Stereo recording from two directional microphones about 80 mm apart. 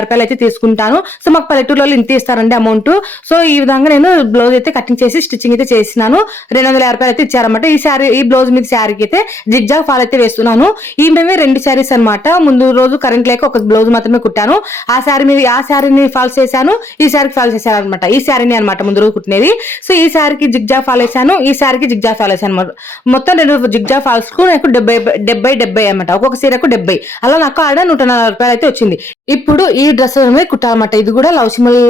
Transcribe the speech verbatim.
రూపాయలు అయితే తీసుకుంటాను. సో మాకు పల్లెటూరులో ఇంత ఇస్తారండి అమౌంట్. సో ఈ విధంగా నేను బ్లౌజ్ అయితే కటింగ్ చేసి స్టిచ్చింగ్ అయితే చేసినాను. రెండు వందల యాభై రూపాయలు అయితే ఇచ్చారన్నమాట. ఈ శారీ ఈ బ్లౌజ్ మీద శారీకి అయితే జిగ్జాగ్ ఫాల్ అయితే వేస్తున్నాను. ఈ మేమే రెండు శారీస్ అనమాట. ముందు రోజు కరెంట్ లేక ఒక బ్లౌజ్ మాత్రమే కుట్టాను. ఆ శారీ మీద ఆ శారీని ఫాల్స్ చేశాను, ఈ శారీకి ఫాల్స్ చేశాను అనమాట. ఈ శారీని అనమాట ముందు రోజు కుట్టినది. సో ఈ శారీకి జిగ్జాగ్ ఫాల్ వేసాను, ఈ శారీకి జిగ్జాగ్ ఫాల్ వేసాను అనమాట. మొత్తం రెండు జిగ్జాగ్ ఫాల్స్ కు నాకు డెబ్బై డెబ్బై డెబ్బై అనమాట. ఒక్కొక్క సీరకు డెబ్బై, అలా నాకు ఆడ నూట నలభై రూపాయలు అయితే వచ్చింది. ఇప్పుడు ఈ డ్రెస్ కుట్టాలన్నమాట. ఇది కూడా లవ్ సింబల్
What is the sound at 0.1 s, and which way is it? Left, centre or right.
Speech, left.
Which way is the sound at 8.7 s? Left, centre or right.
Left.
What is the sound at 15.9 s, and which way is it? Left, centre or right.
A woman's voice, left.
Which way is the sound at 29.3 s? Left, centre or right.
Left.